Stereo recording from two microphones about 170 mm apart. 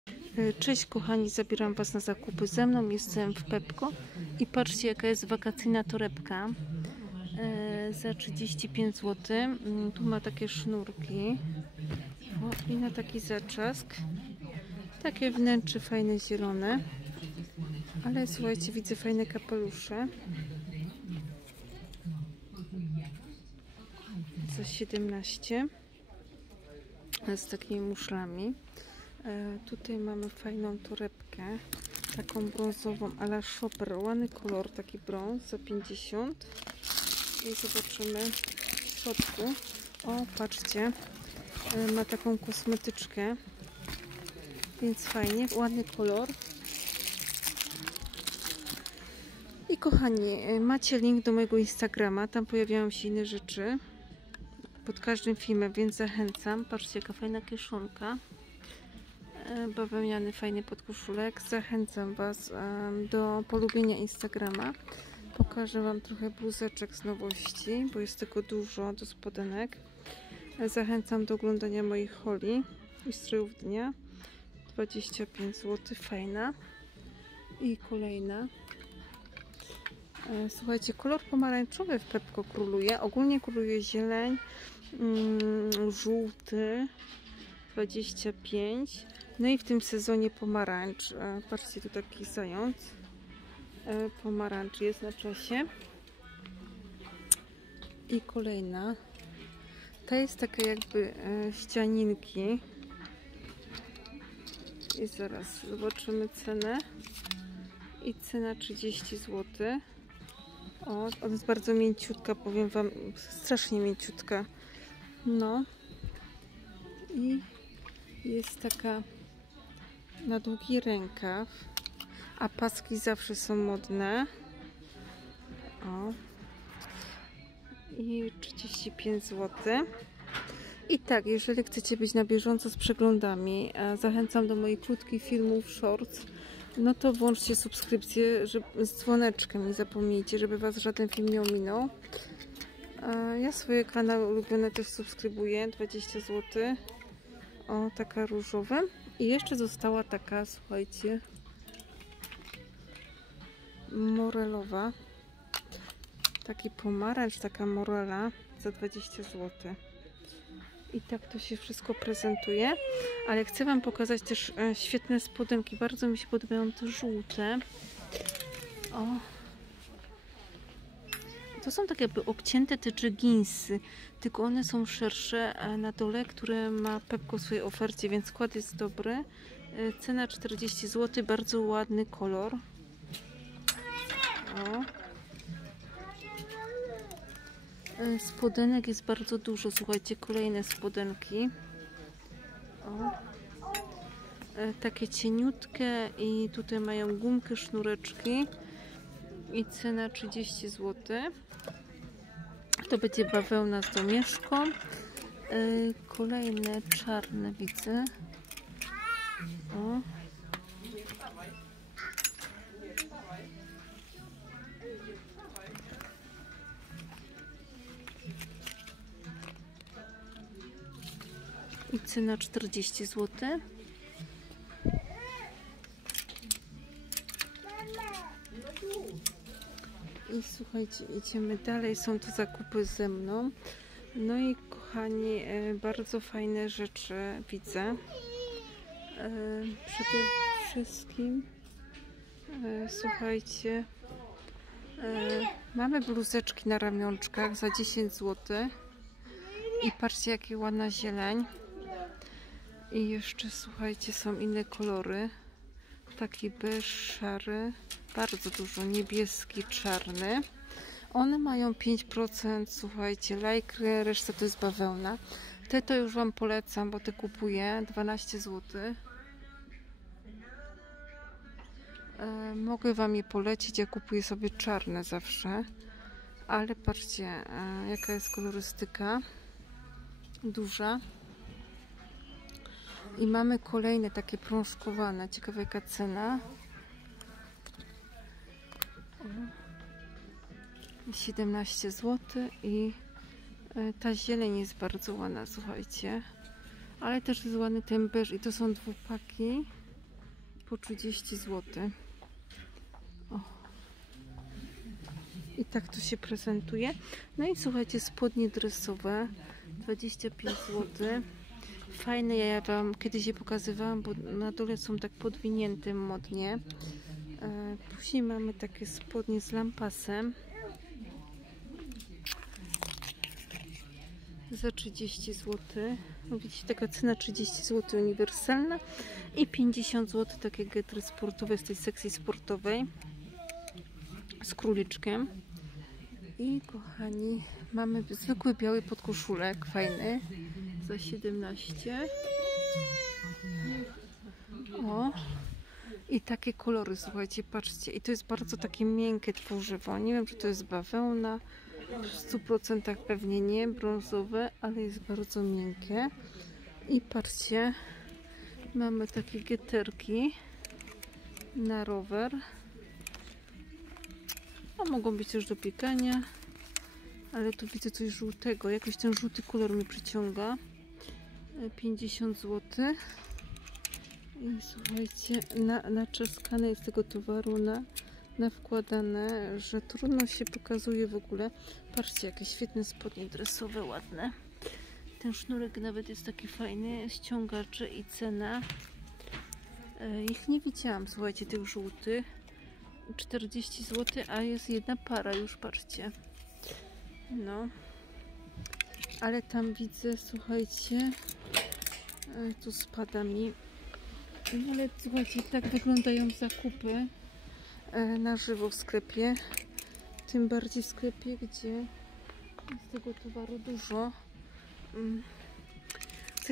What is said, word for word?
Cześć kochani, zabieram Was na zakupy ze mną, jestem w Pepco i patrzcie jaka jest wakacyjna torebka e, za trzydzieści pięć złotych. Tu ma takie sznurki o, i na taki zaczask, takie wnętrze fajne zielone, ale słuchajcie, widzę fajne kapelusze za siedemnaście z takimi muszlami. E, tutaj mamy fajną torebkę, taką brązową a la shopper, ładny kolor, taki brąz za pięćdziesiąt. I zobaczymy w środku. O, patrzcie, e, ma taką kosmetyczkę, więc fajnie, ładny kolor. I kochani, macie link do mojego Instagrama, tam pojawiają się inne rzeczy pod każdym filmem, więc zachęcam. Patrzcie jaka fajna kieszonka, bawełniany fajny podkoszulek. Zachęcam Was do polubienia Instagrama. Pokażę Wam trochę bluzeczek z nowości, bo jest tego dużo do spodenek. Zachęcam do oglądania moich holi i strojów dnia. dwadzieścia pięć złotych, fajna. I kolejna. Słuchajcie, kolor pomarańczowy w Pepco króluje. Ogólnie króluje zieleń, mm, żółty, dwadzieścia pięć. No i w tym sezonie pomarańcz. Patrzcie, tu taki zając. Pomarańcz jest na czasie. I kolejna. Ta jest taka jakby ścianinki. I zaraz zobaczymy cenę. I cena trzydzieści złotych. O, ona jest bardzo mięciutka, powiem Wam, strasznie mięciutka. No. I jest taka na długi rękaw, a paski zawsze są modne. O. I trzydzieści pięć złotych. I tak, jeżeli chcecie być na bieżąco z przeglądami, zachęcam do moich krótkich filmów, shorts. No to włączcie subskrypcję żeby, z dzwoneczkiem, nie zapomnijcie, żeby Was żaden film nie ominął. Ja swoje kanały ulubione też subskrybuję, dwadzieścia złotych. O, taka różowa. I jeszcze została taka, słuchajcie, morelowa. Taki pomarańcz, taka morela za dwadzieścia złotych. I tak to się wszystko prezentuje. Ale chcę Wam pokazać też świetne spodenki. Bardzo mi się podobają te żółte. O. To są tak jakby obcięte te jeginsy, tylko one są szersze na dole, które ma Pepco w swojej ofercie, więc skład jest dobry. Cena czterdzieści złotych, bardzo ładny kolor. O. Spodenek jest bardzo dużo, słuchajcie, kolejne spodenki. O. Takie cieniutkie i tutaj mają gumkę, sznureczki. I cena trzydzieści złotych. To będzie bawełna z domieszką. Yy, kolejne czarne widzę. O. I cena czterdzieści złotych. I słuchajcie, idziemy dalej. Są to zakupy ze mną. No i kochani, bardzo fajne rzeczy widzę. Przede wszystkim słuchajcie, mamy bluzeczki na ramionczkach za dziesięć złotych. I patrzcie, jaka ładna zieleń. I jeszcze słuchajcie, są inne kolory. Taki beż, szary, bardzo dużo, niebieski, czarny. One mają pięć procent, słuchajcie, lajkry, reszta to jest bawełna. Te to już Wam polecam, bo te kupuję, dwanaście złotych. E, mogę Wam je polecić, ja kupuję sobie czarne zawsze. Ale patrzcie, e, jaka jest kolorystyka. Duża. I mamy kolejne takie prążkowane. Ciekawa jaka cena. siedemnaście złotych. I ta zieleń jest bardzo ładna, słuchajcie. Ale też jest ładny ten beż. I to są dwupaki po trzydzieści złotych. O. I tak to się prezentuje. No i słuchajcie, spodnie dresowe dwadzieścia pięć złotych. Fajne, ja Wam kiedyś je pokazywałam, bo na dole są tak podwinięte modnie. E, później mamy takie spodnie z lampasem za trzydzieści złotych. No widzicie, taka cena trzydzieści złotych uniwersalna i pięćdziesiąt złotych takie getry sportowe z tej sekcji sportowej z króliczkiem. I kochani, mamy zwykły biały podkoszulek, fajny, za siedemnaście. O, i takie kolory, słuchajcie, patrzcie. I to jest bardzo takie miękkie tworzywo. Nie wiem, czy to jest bawełna, w stu procentach pewnie nie, brązowe, ale jest bardzo miękkie. I patrzcie, mamy takie geterki na rower. A mogą być też do biegania, ale tu widzę coś żółtego. Jakoś ten żółty kolor mnie przyciąga. pięćdziesiąt złotych. I słuchajcie, na, naczaskane jest tego towaru na, na wkładane, że trudno się pokazuje w ogóle. Patrzcie, jakie świetne spodnie dresowe, ładne. Ten sznurek nawet jest taki fajny, ściągacze i cena. Ich nie widziałam, słuchajcie, tych żółtych. czterdzieści złotych, a jest jedna para już, patrzcie. No. Ale tam widzę, słuchajcie, tu spada mi. No ale słuchajcie, tak wyglądają zakupy na żywo w sklepie. Tym bardziej w sklepie, gdzie jest tego towaru dużo.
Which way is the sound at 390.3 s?
20° left (ahead or behind).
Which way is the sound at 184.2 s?
25° left (ahead or behind).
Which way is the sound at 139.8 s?
35° left (ahead or behind).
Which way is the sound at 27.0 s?
10° left (ahead or behind).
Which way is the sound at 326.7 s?
15° left (ahead or behind).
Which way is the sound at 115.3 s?
30° left (ahead or behind).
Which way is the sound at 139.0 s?
25° left (ahead or behind).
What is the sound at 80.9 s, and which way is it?
Speech, 20° left (ahead or behind).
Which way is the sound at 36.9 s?
25° left (ahead or behind).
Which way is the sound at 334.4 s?
10° left (ahead or behind).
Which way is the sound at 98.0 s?
35° left (ahead or behind).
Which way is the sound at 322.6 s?
45° left (ahead or behind).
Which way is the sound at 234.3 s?
10° left (ahead or behind).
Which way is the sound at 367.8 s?
20° left (ahead or behind).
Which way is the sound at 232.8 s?
25° left (ahead or behind).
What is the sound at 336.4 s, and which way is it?
A woman's voice, 15° left (ahead or behind).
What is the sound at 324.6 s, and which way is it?
Speech, 5° left (ahead or behind).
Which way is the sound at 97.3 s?
40° left (ahead or behind).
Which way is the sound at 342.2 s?
35° right (ahead or behind).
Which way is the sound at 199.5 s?
5° left (ahead or behind).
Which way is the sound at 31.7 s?
35° left (ahead or behind).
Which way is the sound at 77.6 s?
45° left (ahead or behind).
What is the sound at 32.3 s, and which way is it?
Speech, 20° left (ahead or behind).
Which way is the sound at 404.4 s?
45° left (ahead or behind).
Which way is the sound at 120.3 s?
35° left (ahead or behind).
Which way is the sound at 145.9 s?
30° left (ahead or behind).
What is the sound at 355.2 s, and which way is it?
Speech, 30° left (ahead or behind).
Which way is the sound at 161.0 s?
10° right (ahead or behind).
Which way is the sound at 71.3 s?
10° left (ahead or behind).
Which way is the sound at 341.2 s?
10° left (ahead or behind).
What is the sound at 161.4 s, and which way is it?
Speech, centre (ahead or behind).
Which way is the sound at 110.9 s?
5° left (ahead or behind).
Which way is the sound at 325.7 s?
10° right (ahead or behind).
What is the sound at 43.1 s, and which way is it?
Speech, 5° left (ahead or behind).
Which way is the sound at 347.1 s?
15° left (ahead or behind).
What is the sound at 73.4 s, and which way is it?
Speech, centre (ahead or behind).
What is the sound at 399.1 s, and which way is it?
Speech, 20° left (ahead or behind).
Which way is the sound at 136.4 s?
35° left (ahead or behind).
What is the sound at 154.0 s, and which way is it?
Speech, 30° left (ahead or behind).